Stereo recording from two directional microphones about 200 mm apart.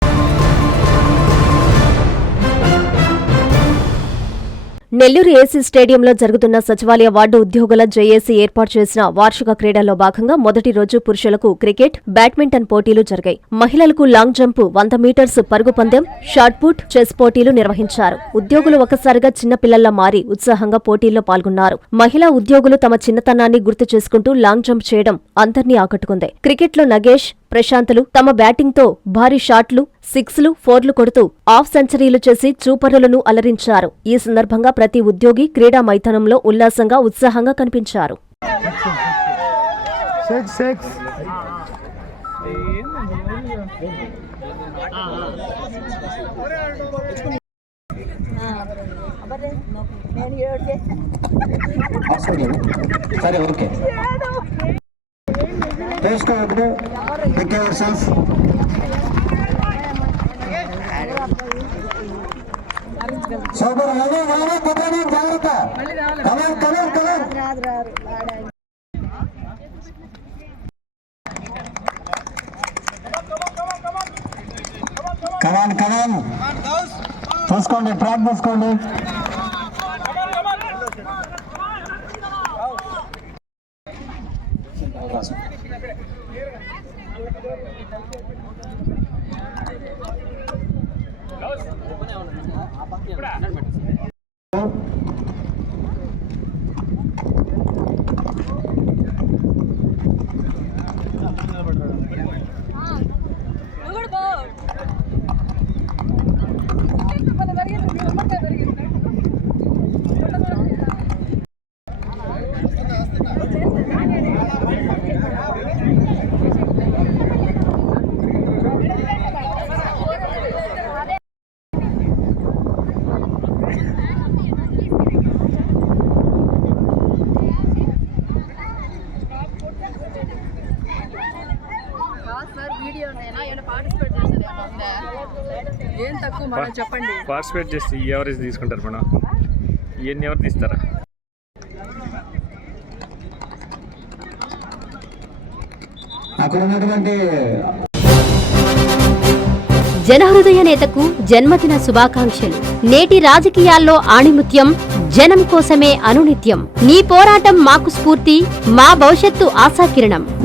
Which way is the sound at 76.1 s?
30° right (ahead or behind).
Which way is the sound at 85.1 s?
45° right (ahead or behind).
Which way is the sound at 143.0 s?
50° right (ahead or behind).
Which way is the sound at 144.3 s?
60° right (ahead or behind).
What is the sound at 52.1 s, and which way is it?
Speech, 55° right (ahead or behind).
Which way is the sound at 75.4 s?
70° right (ahead or behind).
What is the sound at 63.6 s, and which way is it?
A man's voice, 50° left (ahead or behind).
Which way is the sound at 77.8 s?
Centre (ahead or behind).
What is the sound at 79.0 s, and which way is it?
Run, 15° left (ahead or behind).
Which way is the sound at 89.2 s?
50° right (ahead or behind).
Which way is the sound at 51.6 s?
5° left (ahead or behind).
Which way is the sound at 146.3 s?
60° right (ahead or behind).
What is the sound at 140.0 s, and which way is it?
A woman's voice, centre (ahead or behind).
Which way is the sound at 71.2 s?
55° right (ahead or behind).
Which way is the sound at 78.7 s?
35° left (ahead or behind).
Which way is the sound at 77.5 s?
15° right (ahead or behind).